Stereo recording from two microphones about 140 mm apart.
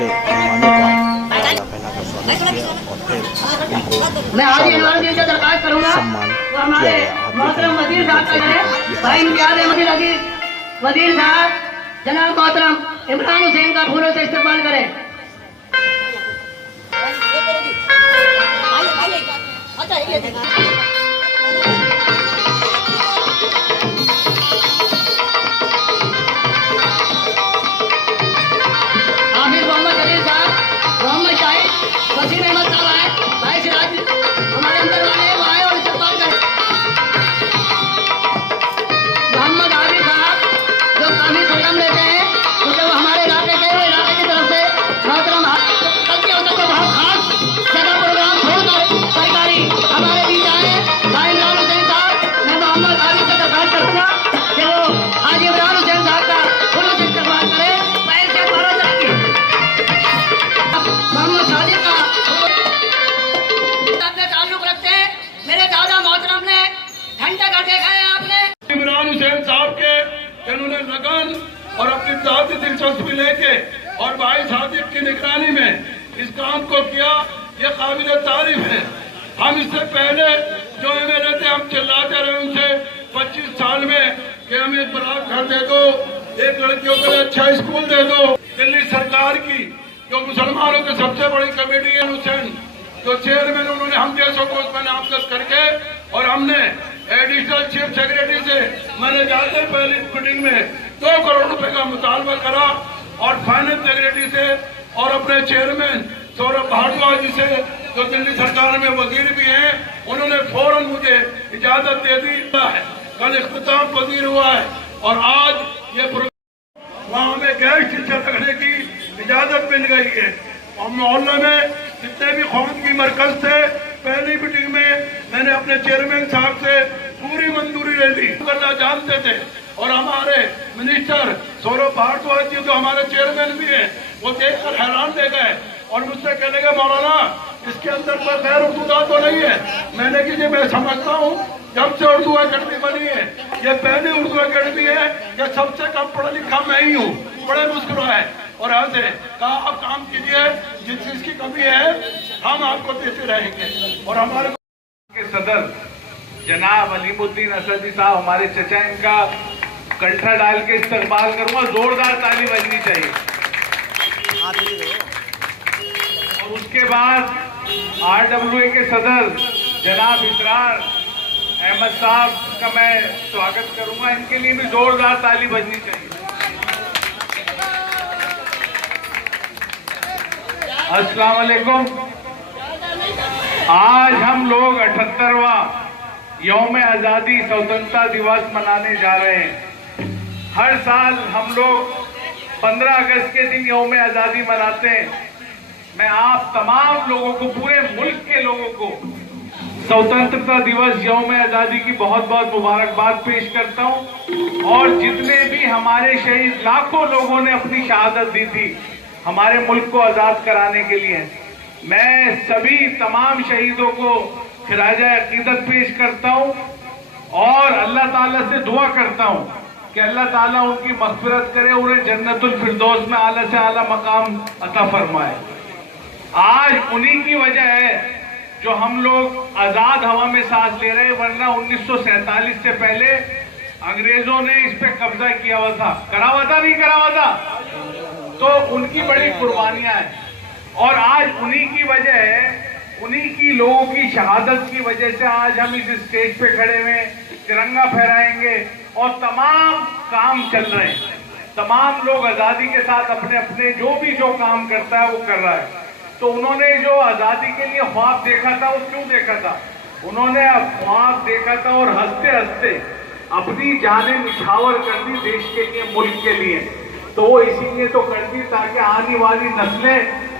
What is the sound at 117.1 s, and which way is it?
A man's voice, 25° right (ahead or behind).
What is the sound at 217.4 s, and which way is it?
A man's voice, 55° right (ahead or behind).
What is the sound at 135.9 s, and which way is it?
A man's voice, 40° right (ahead or behind).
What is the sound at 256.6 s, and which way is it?
A man's voice, 55° right (ahead or behind).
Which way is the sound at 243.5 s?
55° right (ahead or behind).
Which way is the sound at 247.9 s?
60° right (ahead or behind).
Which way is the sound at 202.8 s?
50° right (ahead or behind).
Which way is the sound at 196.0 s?
55° right (ahead or behind).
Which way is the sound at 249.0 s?
55° right (ahead or behind).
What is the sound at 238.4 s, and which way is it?
A man's voice, 30° right (ahead or behind).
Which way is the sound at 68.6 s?
65° right (ahead or behind).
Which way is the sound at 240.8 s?
60° right (ahead or behind).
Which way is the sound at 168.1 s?
50° right (ahead or behind).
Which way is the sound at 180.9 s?
60° right (ahead or behind).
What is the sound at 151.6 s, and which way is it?
A man's voice, 35° right (ahead or behind).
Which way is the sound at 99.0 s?
40° right (ahead or behind).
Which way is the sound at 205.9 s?
60° right (ahead or behind).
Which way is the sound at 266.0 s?
5° left (ahead or behind).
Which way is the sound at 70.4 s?
40° right (ahead or behind).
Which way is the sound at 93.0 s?
25° right (ahead or behind).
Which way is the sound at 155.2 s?
50° right (ahead or behind).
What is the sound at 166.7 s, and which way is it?
Speech, 70° right (ahead or behind).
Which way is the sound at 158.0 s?
45° right (ahead or behind).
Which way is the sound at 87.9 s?
35° right (ahead or behind).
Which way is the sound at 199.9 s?
50° right (ahead or behind).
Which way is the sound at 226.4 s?
60° right (ahead or behind).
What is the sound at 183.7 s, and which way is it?
A man's voice, 55° right (ahead or behind).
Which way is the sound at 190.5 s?
65° right (ahead or behind).